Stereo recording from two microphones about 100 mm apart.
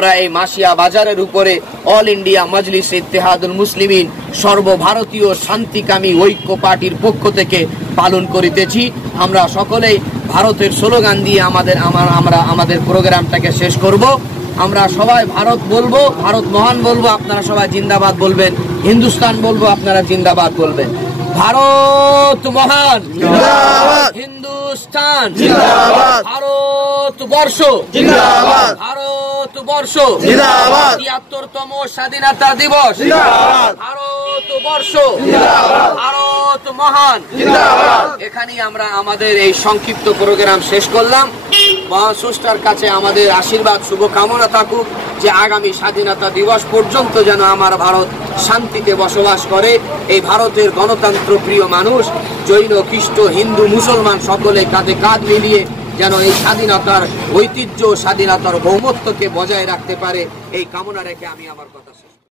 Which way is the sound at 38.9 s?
15° right (ahead or behind).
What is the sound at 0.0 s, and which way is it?
Speech, 15° right (ahead or behind).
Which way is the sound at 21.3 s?
25° right (ahead or behind).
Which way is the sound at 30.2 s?
30° right (ahead or behind).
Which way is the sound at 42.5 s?
20° right (ahead or behind).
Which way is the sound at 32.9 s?
15° left (ahead or behind).